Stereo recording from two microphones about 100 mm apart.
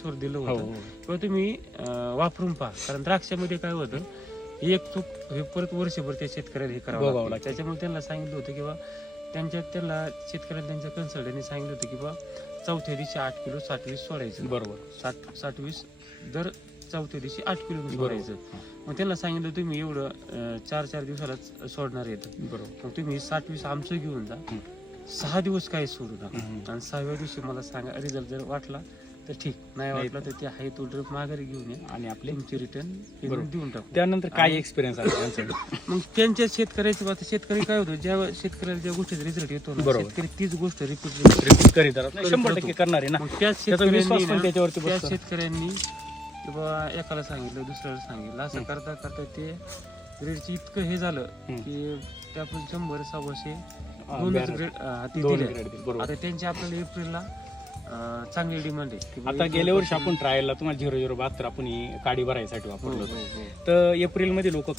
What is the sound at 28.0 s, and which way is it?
Speech, 30° right (ahead or behind).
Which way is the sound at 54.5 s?
30° right (ahead or behind).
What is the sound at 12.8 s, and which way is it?
Speech, 35° right (ahead or behind).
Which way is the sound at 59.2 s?
5° left (ahead or behind).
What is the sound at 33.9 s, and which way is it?
A man's voice, 25° left (ahead or behind).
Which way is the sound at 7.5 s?
20° right (ahead or behind).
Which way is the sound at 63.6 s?
5° left (ahead or behind).